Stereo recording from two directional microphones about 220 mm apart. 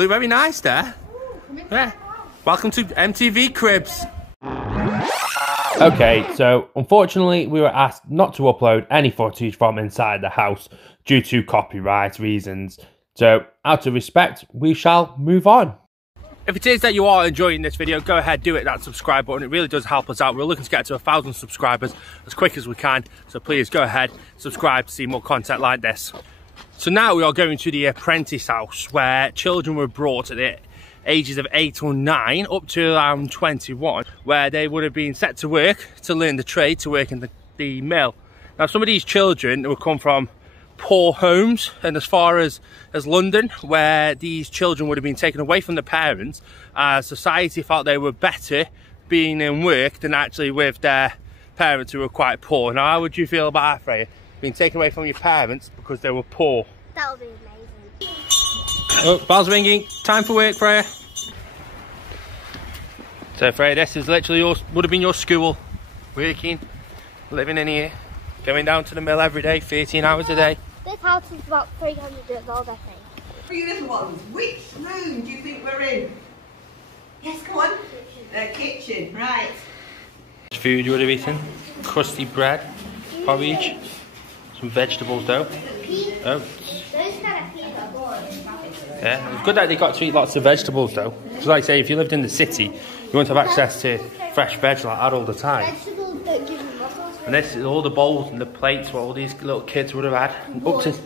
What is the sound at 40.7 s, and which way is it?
Speech, centre (ahead or behind).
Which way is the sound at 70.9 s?
20° right (ahead or behind).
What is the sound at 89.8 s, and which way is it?
Speech, 25° right (ahead or behind).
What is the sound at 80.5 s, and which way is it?
Speech, centre (ahead or behind).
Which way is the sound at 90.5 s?
20° right (ahead or behind).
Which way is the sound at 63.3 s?
5° right (ahead or behind).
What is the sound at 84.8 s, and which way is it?
A man's voice, 5° right (ahead or behind).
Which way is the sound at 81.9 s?
Centre (ahead or behind).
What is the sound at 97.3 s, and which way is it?
A man's voice, 5° right (ahead or behind).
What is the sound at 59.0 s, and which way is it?
Wind chime, 25° right (ahead or behind).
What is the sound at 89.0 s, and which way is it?
Speech, 5° right (ahead or behind).